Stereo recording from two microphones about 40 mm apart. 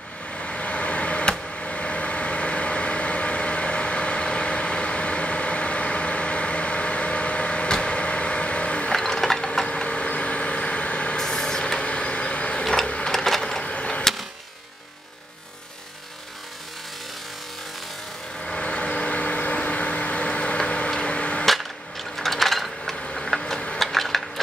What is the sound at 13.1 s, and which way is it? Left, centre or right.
Sewing machine, centre.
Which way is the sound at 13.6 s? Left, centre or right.
Left.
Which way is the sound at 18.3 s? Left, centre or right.
Left.